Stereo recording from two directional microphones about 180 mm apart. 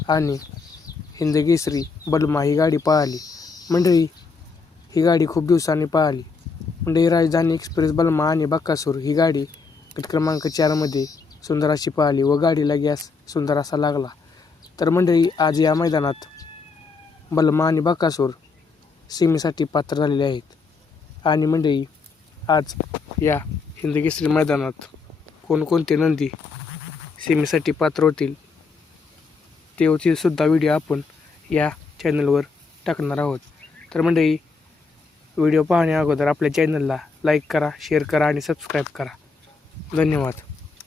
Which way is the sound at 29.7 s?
5° left (ahead or behind).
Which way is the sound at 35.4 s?
5° right (ahead or behind).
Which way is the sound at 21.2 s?
20° left (ahead or behind).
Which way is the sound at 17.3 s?
20° left (ahead or behind).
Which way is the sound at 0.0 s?
20° left (ahead or behind).